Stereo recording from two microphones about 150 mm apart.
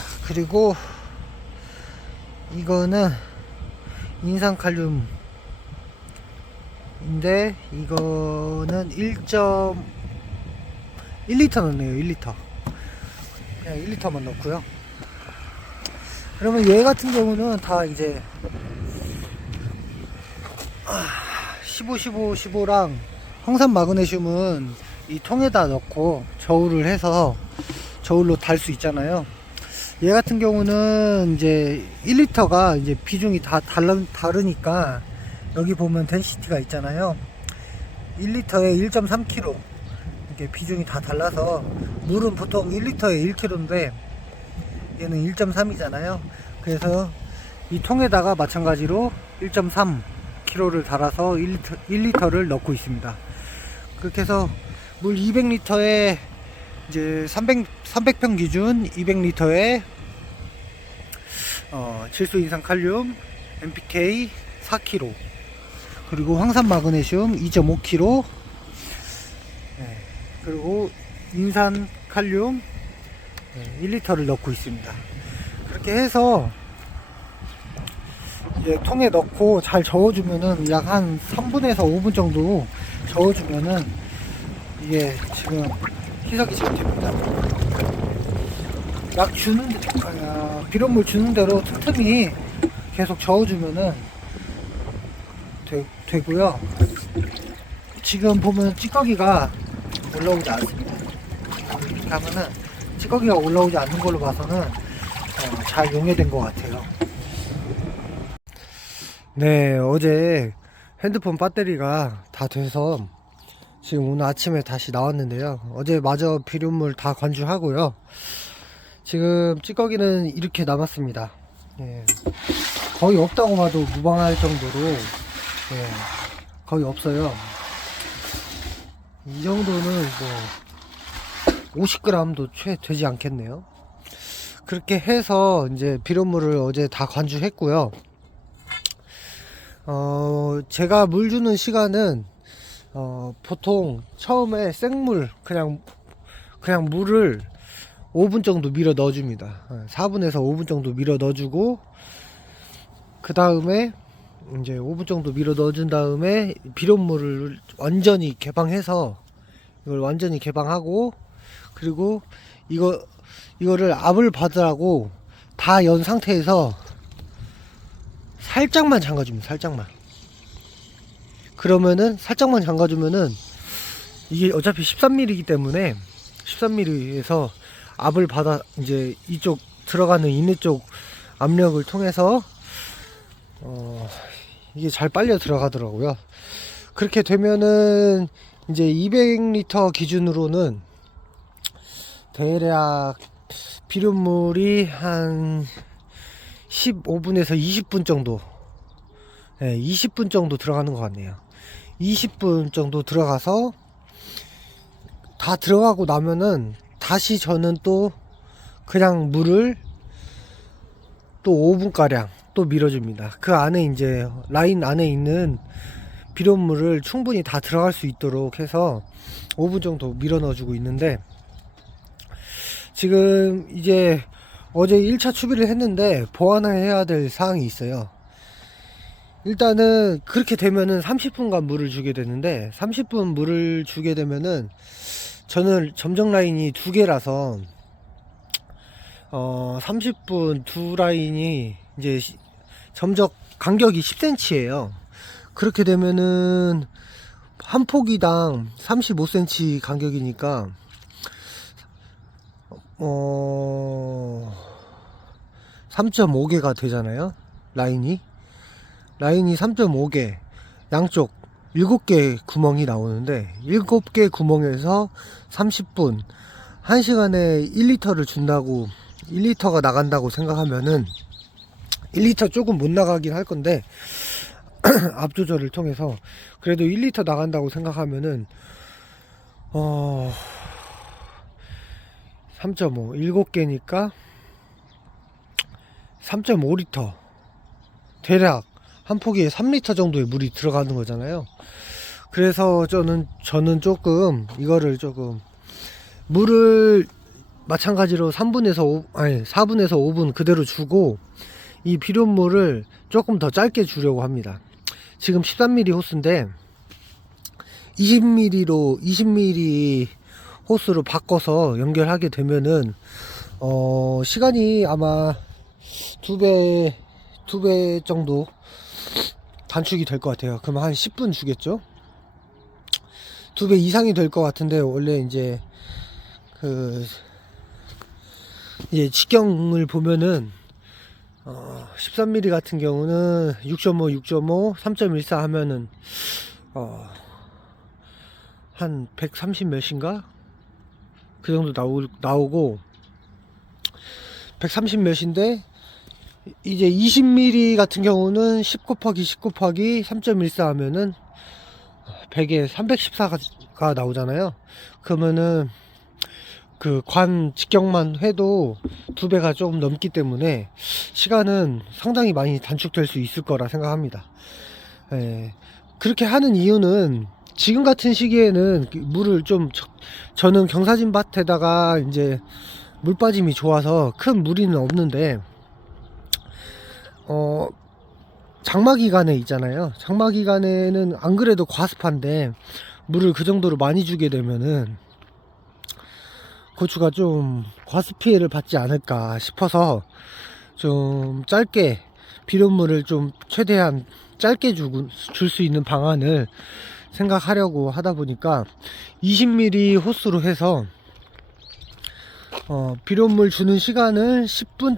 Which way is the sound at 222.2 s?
15° right (ahead or behind).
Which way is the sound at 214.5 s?
15° right (ahead or behind).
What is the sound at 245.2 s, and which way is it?
Speech, 25° right (ahead or behind).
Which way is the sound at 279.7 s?
15° right (ahead or behind).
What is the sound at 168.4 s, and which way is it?
Speech, centre (ahead or behind).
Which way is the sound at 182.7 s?
10° right (ahead or behind).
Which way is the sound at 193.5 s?
30° right (ahead or behind).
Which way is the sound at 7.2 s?
10° right (ahead or behind).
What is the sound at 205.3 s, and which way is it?
Speech, 30° right (ahead or behind).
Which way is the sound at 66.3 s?
Centre (ahead or behind).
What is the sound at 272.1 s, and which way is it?
Speech, 20° right (ahead or behind).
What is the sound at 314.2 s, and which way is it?
Speech, 35° right (ahead or behind).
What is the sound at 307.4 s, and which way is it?
Speech, 30° right (ahead or behind).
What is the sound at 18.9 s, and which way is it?
Vehicle, 15° right (ahead or behind).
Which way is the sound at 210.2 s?
Centre (ahead or behind).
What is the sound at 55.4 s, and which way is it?
Speech, 10° right (ahead or behind).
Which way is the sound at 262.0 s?
30° right (ahead or behind).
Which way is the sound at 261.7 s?
30° right (ahead or behind).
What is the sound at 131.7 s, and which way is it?
Speech, 10° right (ahead or behind).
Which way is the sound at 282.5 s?
10° right (ahead or behind).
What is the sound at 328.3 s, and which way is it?
Speech, 35° right (ahead or behind).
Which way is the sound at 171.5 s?
5° left (ahead or behind).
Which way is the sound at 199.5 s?
15° right (ahead or behind).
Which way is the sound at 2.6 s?
5° right (ahead or behind).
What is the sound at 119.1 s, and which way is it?
Speech, 10° right (ahead or behind).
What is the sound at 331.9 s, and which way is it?
Speech, 15° right (ahead or behind).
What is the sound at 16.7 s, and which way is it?
Speech, 15° right (ahead or behind).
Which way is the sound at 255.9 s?
30° right (ahead or behind).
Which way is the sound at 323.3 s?
25° right (ahead or behind).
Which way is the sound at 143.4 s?
35° right (ahead or behind).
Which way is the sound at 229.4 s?
25° right (ahead or behind).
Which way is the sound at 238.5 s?
10° right (ahead or behind).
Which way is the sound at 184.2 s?
15° right (ahead or behind).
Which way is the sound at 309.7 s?
20° right (ahead or behind).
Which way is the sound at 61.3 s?
10° right (ahead or behind).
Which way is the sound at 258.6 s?
30° right (ahead or behind).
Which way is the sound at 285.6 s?
10° right (ahead or behind).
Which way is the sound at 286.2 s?
10° right (ahead or behind).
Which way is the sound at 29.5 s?
10° right (ahead or behind).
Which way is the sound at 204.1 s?
25° right (ahead or behind).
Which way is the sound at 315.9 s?
55° right (ahead or behind).